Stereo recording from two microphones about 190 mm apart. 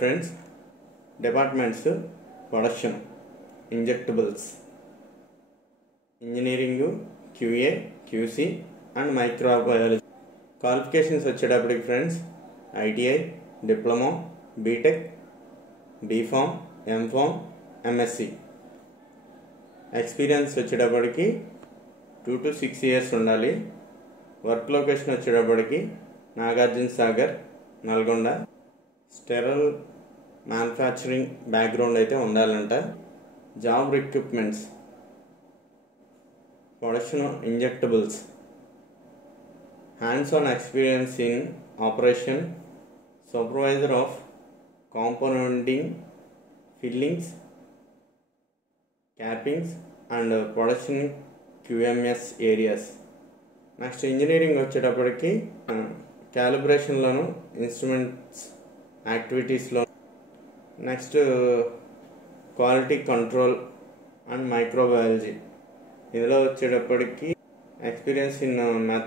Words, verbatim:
Friends, departments production, injectables, engineering, Q A, Q C and microbiology. Qualifications vachedappadiki friends, I T I, diploma, B Tech, B Pharm, M Pharm, M S C. Experience vachedappadiki two to six years undali. Work location vachedappadiki Nagarjuna Sagar, Nalgonda. Sterile manufacturing background aithe undalanta. Job equipments, production of injectables, hands-on experience in operation, supervisor of compounding, fillings, cappings and production Q M S areas. Next, engineering vachetappadiki calibration lanu, instruments activities lo. Next, uh, quality control and microbiology. Indalo vachetappadiki experience in uh,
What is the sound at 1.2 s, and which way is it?
Speech, 45° left (ahead or behind).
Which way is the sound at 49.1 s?
45° left (ahead or behind).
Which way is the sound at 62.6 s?
45° left (ahead or behind).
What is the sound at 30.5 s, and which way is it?
Speech, 45° left (ahead or behind).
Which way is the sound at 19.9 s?
45° left (ahead or behind).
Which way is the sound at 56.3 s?
45° left (ahead or behind).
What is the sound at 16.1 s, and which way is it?
Speech, 45° left (ahead or behind).